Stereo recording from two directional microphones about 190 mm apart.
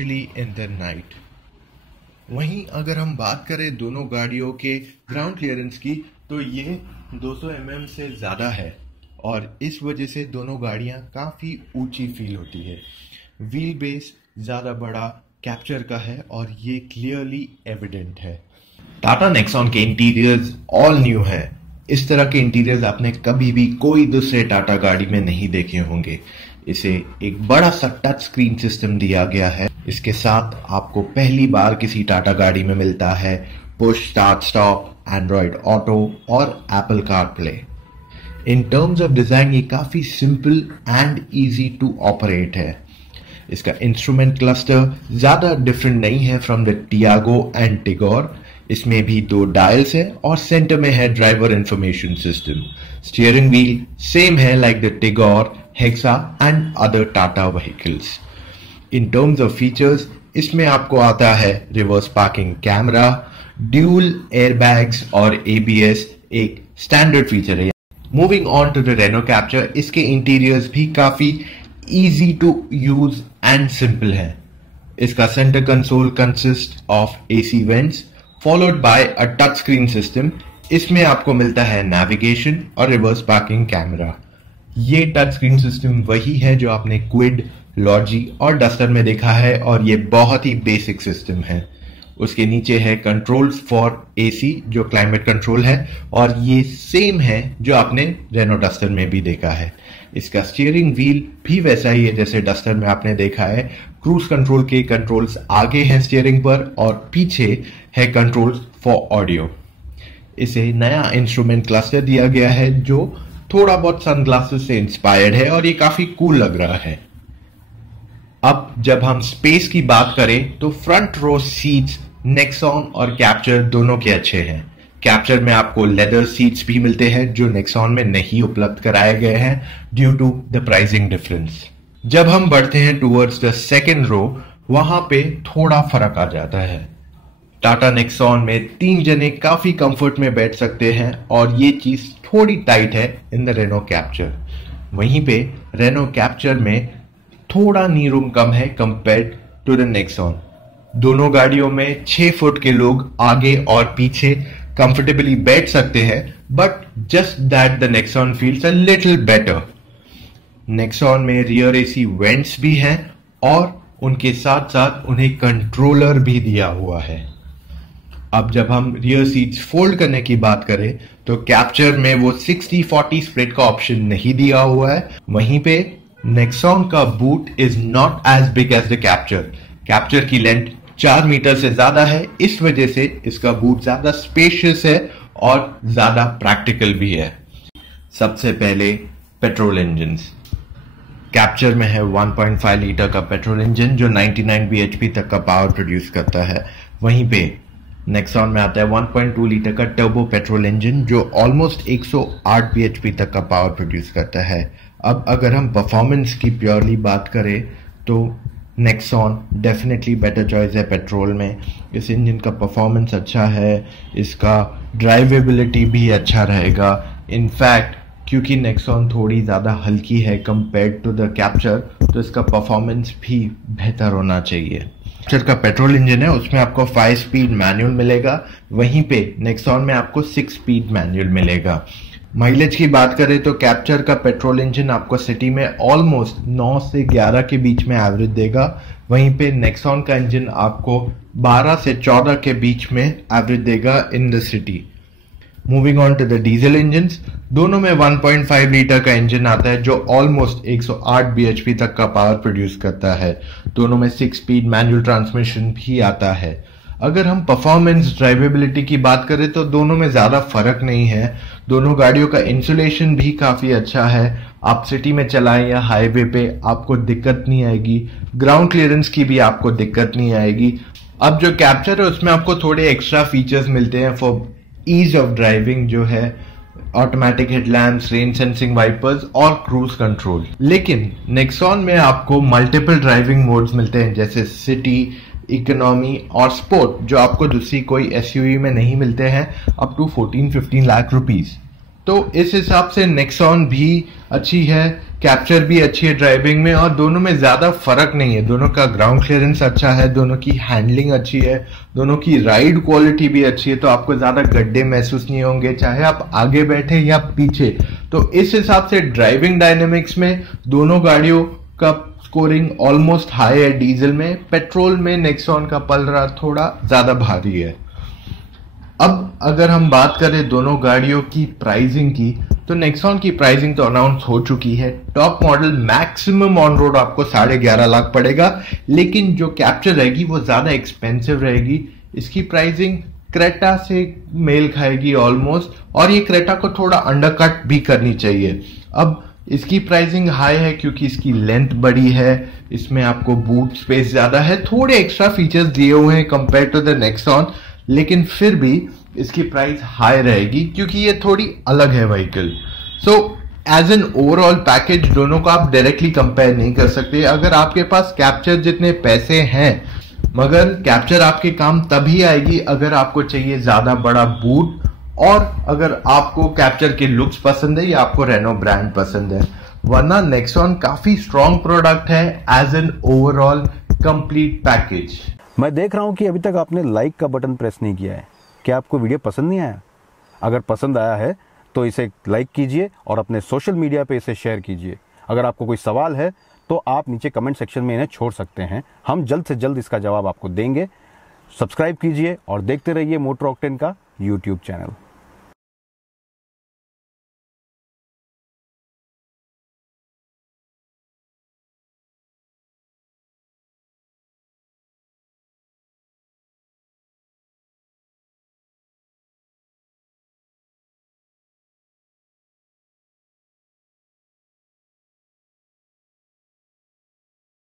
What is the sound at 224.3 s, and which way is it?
Speech, 45° right (ahead or behind).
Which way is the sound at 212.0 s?
45° right (ahead or behind).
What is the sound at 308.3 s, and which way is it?
Speech, 30° right (ahead or behind).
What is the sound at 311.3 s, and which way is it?
Speech, 30° right (ahead or behind).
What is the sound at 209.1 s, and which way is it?
Speech, 40° right (ahead or behind).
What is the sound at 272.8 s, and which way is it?
A man's voice, 40° right (ahead or behind).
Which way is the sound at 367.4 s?
25° right (ahead or behind).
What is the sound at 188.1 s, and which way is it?
A man's voice, 25° right (ahead or behind).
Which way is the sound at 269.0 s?
30° right (ahead or behind).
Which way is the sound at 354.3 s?
25° right (ahead or behind).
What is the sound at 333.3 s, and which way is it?
Speech, 30° right (ahead or behind).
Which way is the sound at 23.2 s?
40° right (ahead or behind).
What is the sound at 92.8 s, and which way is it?
Speech, 40° right (ahead or behind).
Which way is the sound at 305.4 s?
20° right (ahead or behind).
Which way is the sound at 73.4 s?
35° right (ahead or behind).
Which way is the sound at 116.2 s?
40° right (ahead or behind).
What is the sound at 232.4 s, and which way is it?
A man's voice, 50° right (ahead or behind).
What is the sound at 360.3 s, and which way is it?
Speech, 25° right (ahead or behind).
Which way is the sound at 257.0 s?
30° right (ahead or behind).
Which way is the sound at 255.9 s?
40° right (ahead or behind).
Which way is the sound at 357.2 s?
25° right (ahead or behind).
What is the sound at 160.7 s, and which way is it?
Speech, 35° right (ahead or behind).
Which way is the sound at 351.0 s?
25° right (ahead or behind).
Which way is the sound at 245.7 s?
35° right (ahead or behind).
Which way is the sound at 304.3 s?
40° right (ahead or behind).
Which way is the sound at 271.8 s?
30° right (ahead or behind).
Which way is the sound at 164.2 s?
35° right (ahead or behind).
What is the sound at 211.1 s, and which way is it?
Speech, 30° right (ahead or behind).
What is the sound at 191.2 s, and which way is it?
A man's voice, 45° right (ahead or behind).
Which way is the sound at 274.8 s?
45° right (ahead or behind).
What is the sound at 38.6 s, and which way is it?
Speech, 35° right (ahead or behind).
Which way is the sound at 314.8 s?
25° right (ahead or behind).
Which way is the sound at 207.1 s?
50° right (ahead or behind).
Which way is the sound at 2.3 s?
40° right (ahead or behind).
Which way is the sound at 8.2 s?
40° right (ahead or behind).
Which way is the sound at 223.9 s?
30° right (ahead or behind).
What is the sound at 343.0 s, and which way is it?
Speech, 35° right (ahead or behind).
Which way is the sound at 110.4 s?
35° right (ahead or behind).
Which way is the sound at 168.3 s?
40° right (ahead or behind).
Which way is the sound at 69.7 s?
35° right (ahead or behind).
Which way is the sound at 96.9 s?
45° right (ahead or behind).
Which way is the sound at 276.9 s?
35° right (ahead or behind).